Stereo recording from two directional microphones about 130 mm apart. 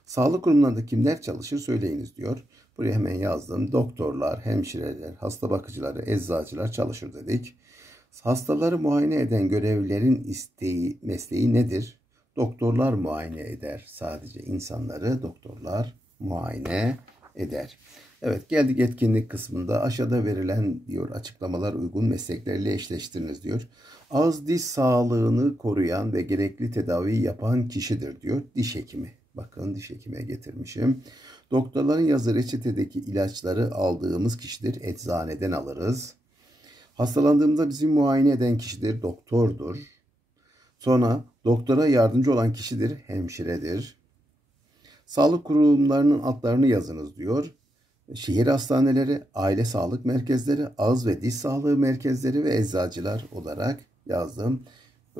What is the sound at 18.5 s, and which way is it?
Speech, 10° right (ahead or behind).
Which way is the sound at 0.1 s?
25° right (ahead or behind).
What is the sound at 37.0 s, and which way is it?
Speech, 30° right (ahead or behind).